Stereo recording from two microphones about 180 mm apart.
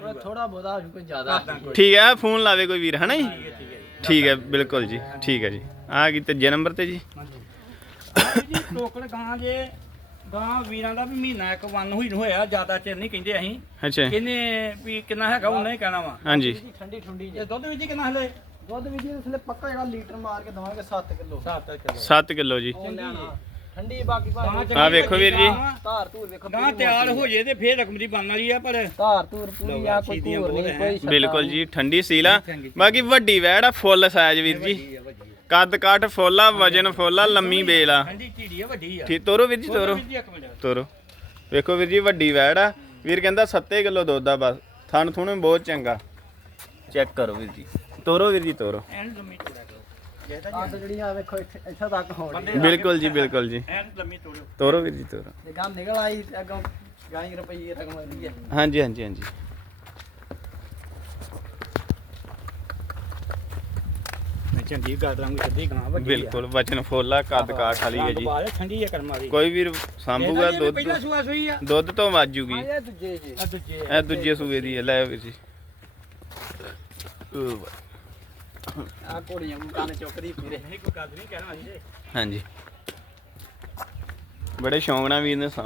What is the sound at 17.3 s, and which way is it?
Speech, 25° left (ahead or behind).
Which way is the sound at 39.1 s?
Centre (ahead or behind).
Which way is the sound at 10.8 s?
55° left (ahead or behind).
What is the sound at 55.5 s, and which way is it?
Speech, 20° left (ahead or behind).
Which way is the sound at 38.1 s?
55° left (ahead or behind).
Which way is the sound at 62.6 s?
60° right (ahead or behind).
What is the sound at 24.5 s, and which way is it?
Speech, 30° left (ahead or behind).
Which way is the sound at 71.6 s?
Centre (ahead or behind).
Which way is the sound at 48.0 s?
15° right (ahead or behind).